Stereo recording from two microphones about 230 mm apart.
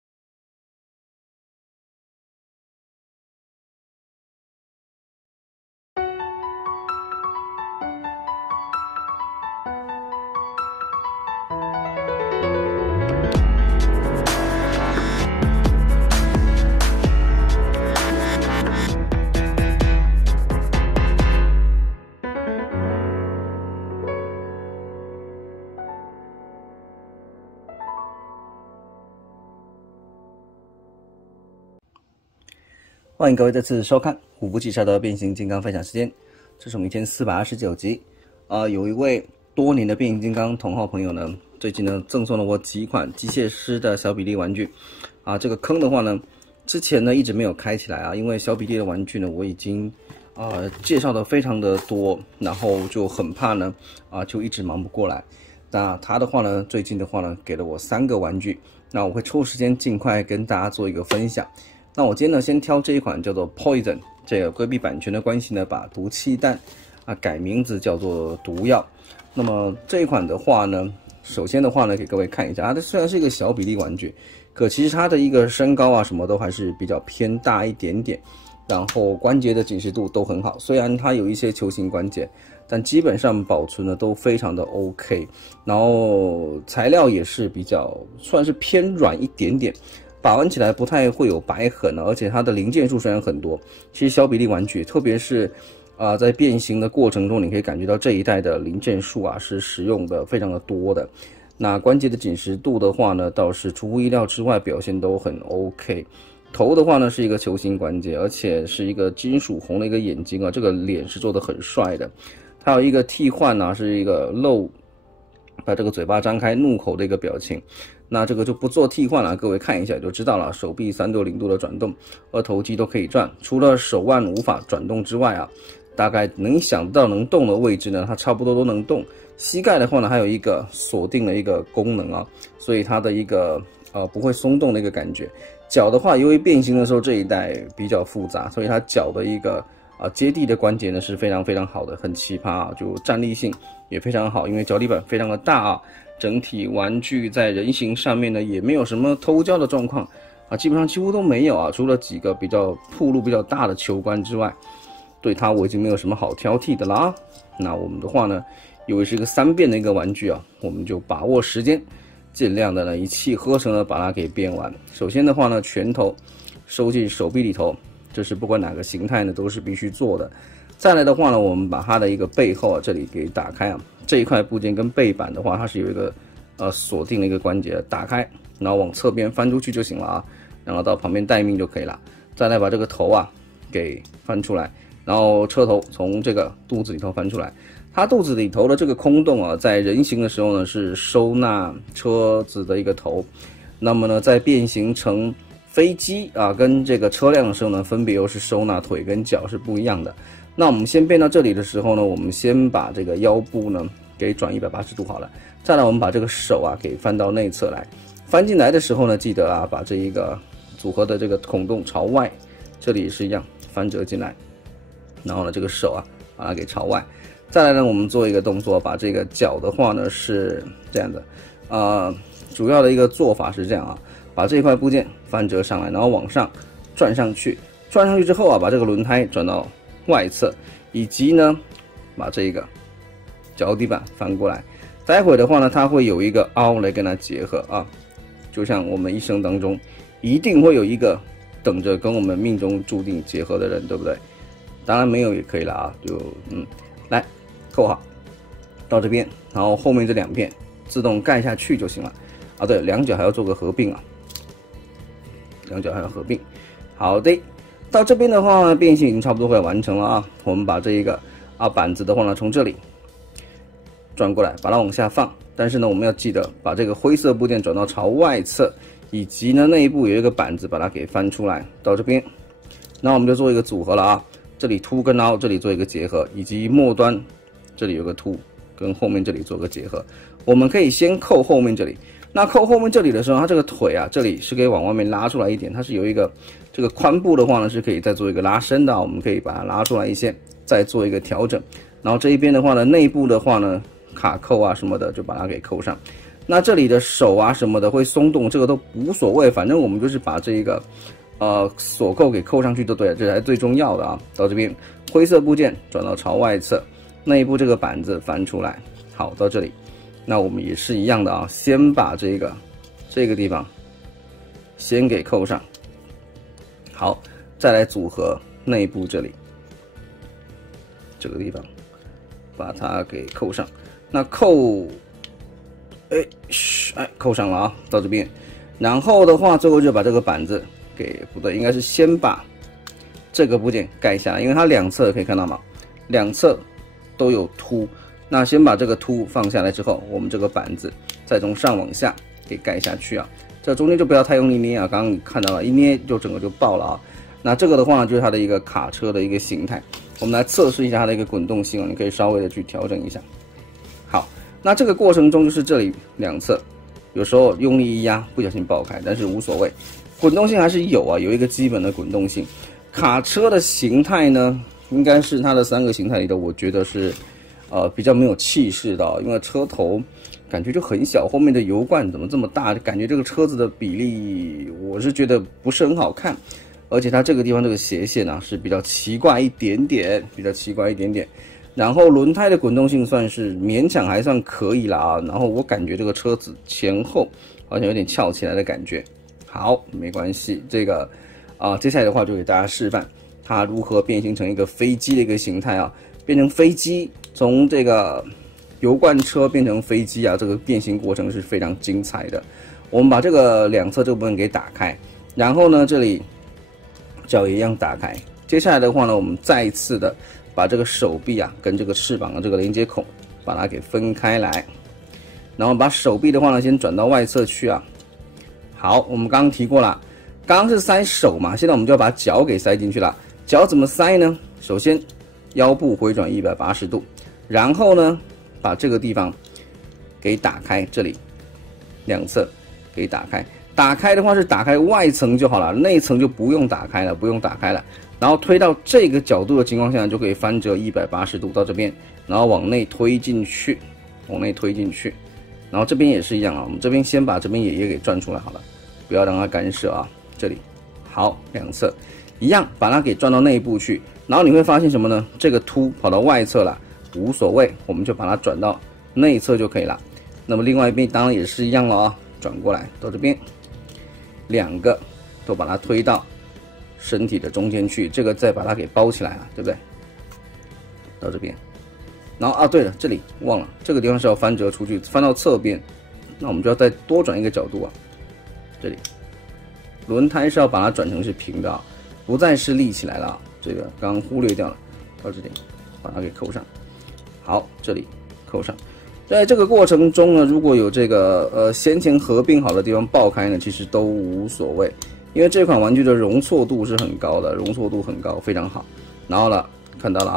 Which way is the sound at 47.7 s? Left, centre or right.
Centre.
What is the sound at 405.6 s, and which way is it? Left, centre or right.
Speech, centre.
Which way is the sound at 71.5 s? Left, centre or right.
Centre.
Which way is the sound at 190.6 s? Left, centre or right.
Centre.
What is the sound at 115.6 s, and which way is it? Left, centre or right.
Speech, centre.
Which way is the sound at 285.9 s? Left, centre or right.
Centre.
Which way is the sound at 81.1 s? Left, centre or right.
Centre.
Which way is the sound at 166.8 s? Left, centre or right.
Centre.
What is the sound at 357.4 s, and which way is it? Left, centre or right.
Speech, centre.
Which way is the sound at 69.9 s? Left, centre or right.
Centre.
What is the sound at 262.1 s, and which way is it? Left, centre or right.
Speech, centre.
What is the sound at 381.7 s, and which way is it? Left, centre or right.
A man's voice, centre.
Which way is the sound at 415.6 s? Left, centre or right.
Centre.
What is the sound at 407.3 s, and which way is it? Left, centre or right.
Speech, centre.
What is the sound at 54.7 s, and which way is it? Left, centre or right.
Speech, centre.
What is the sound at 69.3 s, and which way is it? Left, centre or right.
Speech, right.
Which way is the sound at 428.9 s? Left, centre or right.
Centre.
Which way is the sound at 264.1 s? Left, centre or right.
Centre.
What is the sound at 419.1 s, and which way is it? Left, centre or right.
Speech, centre.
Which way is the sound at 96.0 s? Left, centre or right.
Centre.